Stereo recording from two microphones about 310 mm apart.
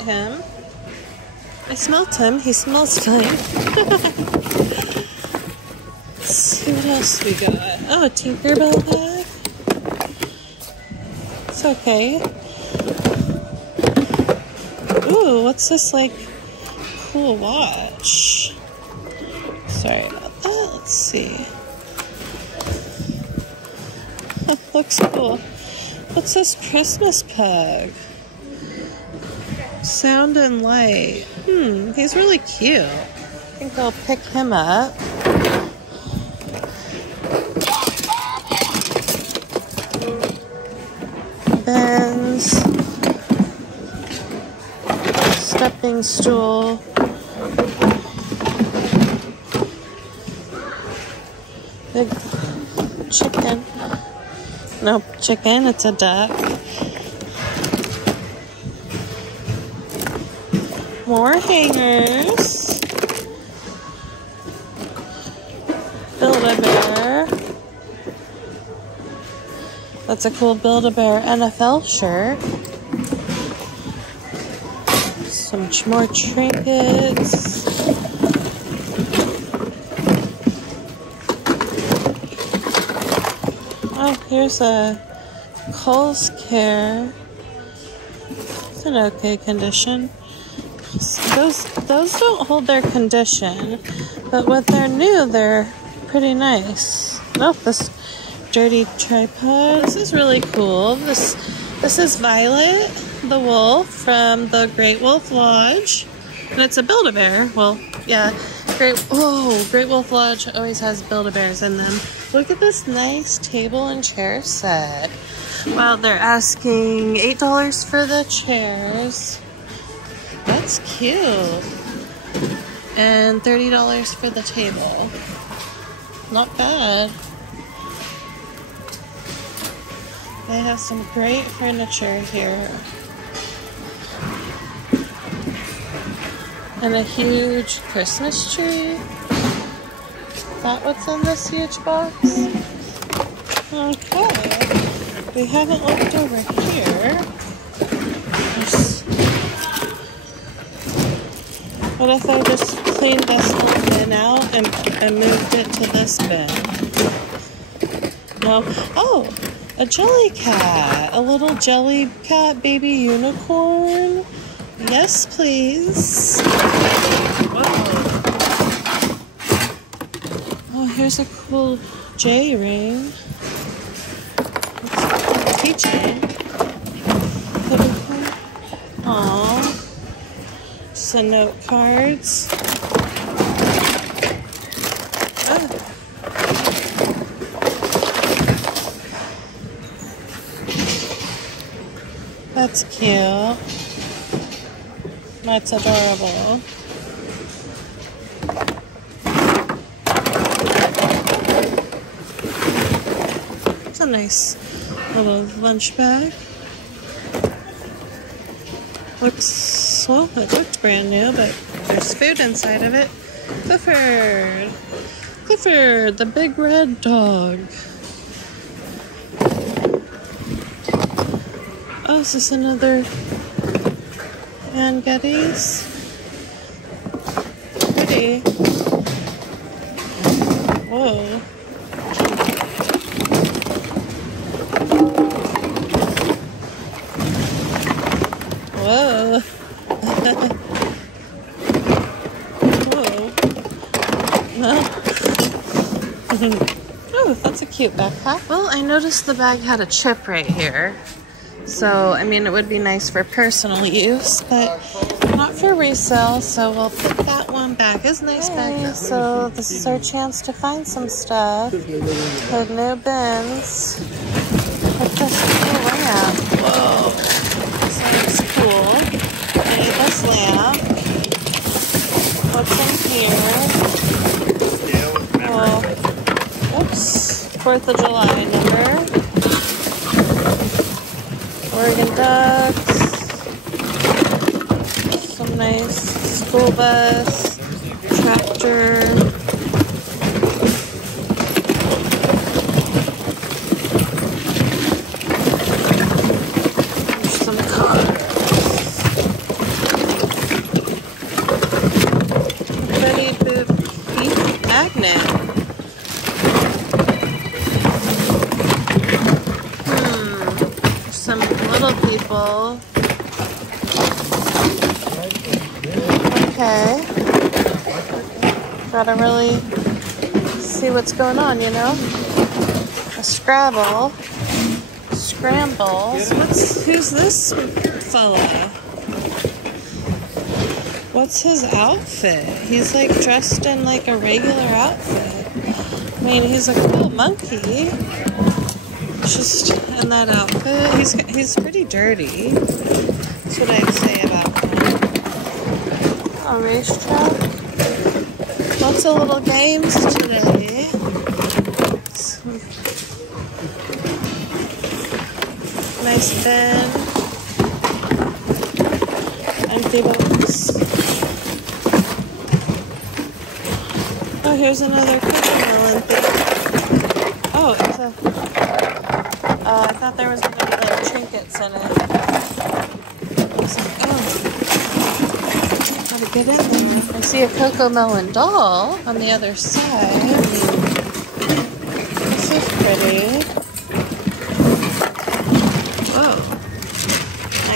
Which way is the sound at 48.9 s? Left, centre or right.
Right.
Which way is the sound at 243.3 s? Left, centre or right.
Centre.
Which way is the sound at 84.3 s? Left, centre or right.
Centre.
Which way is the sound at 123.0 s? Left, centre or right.
Right.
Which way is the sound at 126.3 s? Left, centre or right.
Right.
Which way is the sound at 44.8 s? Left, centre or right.
Centre.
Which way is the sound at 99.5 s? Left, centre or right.
Right.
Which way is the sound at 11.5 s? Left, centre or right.
Centre.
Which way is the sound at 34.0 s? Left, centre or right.
Centre.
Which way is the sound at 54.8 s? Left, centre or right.
Centre.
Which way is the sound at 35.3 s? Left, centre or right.
Centre.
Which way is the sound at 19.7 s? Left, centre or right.
Centre.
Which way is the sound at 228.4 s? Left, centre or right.
Centre.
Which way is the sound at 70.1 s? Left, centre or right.
Centre.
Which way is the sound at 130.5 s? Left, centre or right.
Right.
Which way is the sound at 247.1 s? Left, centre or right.
Centre.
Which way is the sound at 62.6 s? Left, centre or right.
Right.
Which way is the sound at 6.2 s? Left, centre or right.
Right.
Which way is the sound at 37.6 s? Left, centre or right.
Centre.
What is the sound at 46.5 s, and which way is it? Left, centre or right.
Speech, centre.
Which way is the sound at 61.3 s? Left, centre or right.
Right.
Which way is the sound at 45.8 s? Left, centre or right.
Centre.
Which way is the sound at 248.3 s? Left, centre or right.
Centre.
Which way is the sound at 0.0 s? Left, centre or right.
Centre.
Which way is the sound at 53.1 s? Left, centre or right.
Centre.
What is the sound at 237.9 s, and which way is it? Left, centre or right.
Thunder, centre.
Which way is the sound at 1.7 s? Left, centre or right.
Right.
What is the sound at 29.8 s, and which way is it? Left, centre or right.
A woman's voice, right.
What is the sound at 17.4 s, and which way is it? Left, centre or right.
Speech, right.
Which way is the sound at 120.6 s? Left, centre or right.
Right.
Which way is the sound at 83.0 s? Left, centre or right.
Centre.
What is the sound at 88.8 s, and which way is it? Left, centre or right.
A woman's voice, centre.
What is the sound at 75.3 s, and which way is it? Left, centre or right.
A woman's voice, centre.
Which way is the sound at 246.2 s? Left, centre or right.
Centre.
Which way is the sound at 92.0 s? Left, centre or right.
Centre.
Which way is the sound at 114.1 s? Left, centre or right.
Centre.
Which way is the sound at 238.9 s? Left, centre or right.
Centre.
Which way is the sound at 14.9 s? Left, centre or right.
Centre.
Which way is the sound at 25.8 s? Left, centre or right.
Right.